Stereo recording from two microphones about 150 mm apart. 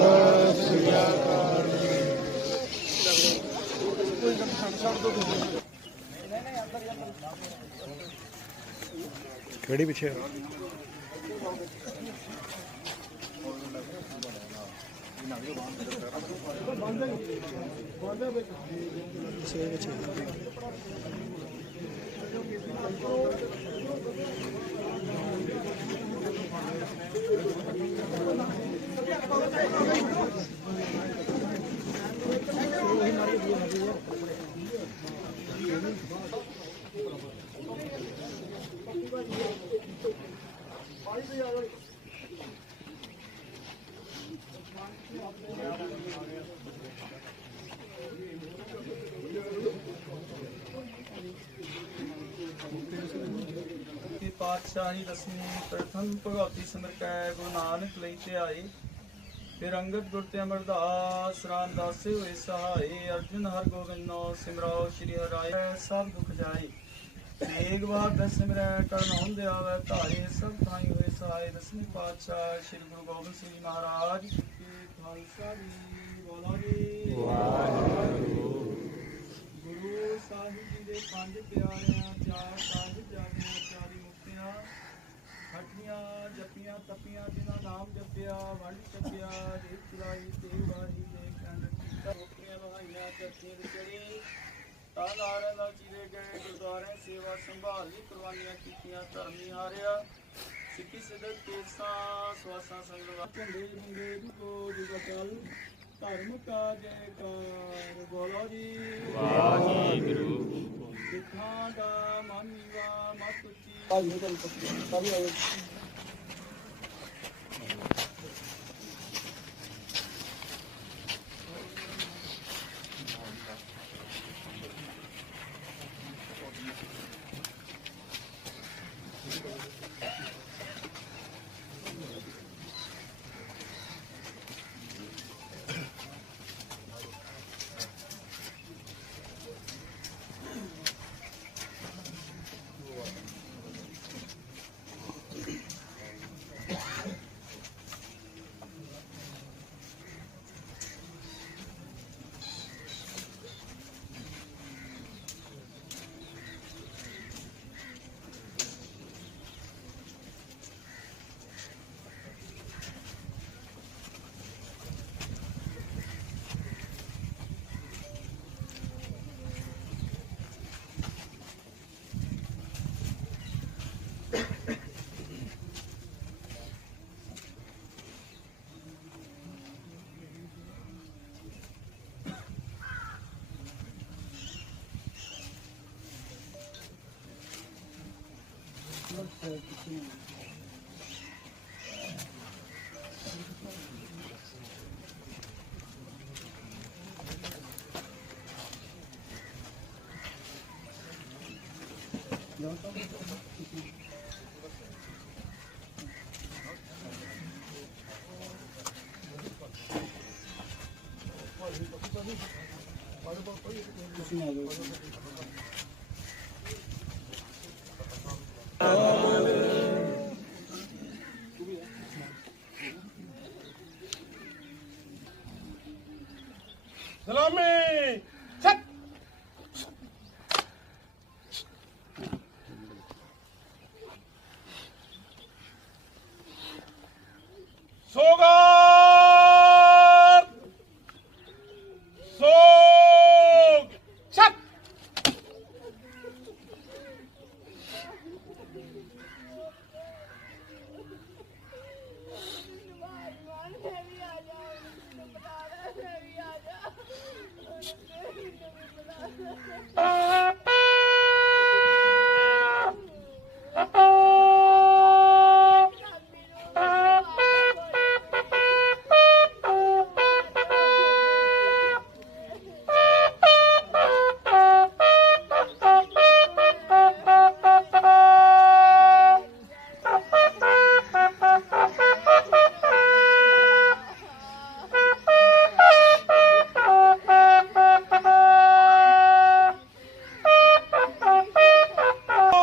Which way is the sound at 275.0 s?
25° right (ahead or behind).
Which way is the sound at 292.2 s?
5° right (ahead or behind).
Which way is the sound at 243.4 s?
5° right (ahead or behind).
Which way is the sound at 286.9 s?
5° right (ahead or behind).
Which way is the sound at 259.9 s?
15° right (ahead or behind).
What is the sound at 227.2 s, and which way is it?
A man's voice, 25° right (ahead or behind).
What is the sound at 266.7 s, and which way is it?
Wind instrument, 20° right (ahead or behind).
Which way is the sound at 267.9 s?
10° right (ahead or behind).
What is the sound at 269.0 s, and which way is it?
Music, 25° right (ahead or behind).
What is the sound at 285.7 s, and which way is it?
Trumpet, 5° right (ahead or behind).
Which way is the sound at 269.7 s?
15° right (ahead or behind).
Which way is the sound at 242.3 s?
25° right (ahead or behind).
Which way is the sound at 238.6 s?
5° right (ahead or behind).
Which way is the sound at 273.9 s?
20° right (ahead or behind).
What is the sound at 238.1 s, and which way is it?
Bleat, 20° right (ahead or behind).